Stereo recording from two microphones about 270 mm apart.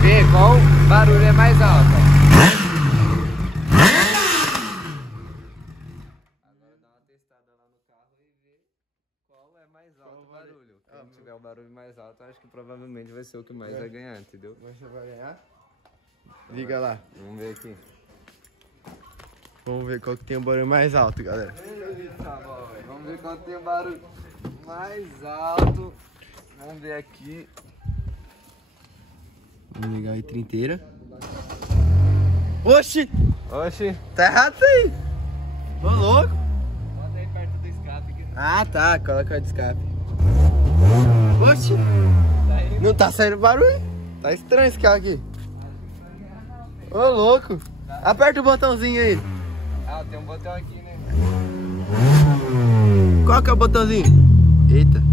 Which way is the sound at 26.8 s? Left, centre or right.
Centre.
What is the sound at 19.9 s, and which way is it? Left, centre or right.
Speech, right.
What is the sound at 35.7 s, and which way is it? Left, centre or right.
Speech, right.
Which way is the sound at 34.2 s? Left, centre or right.
Centre.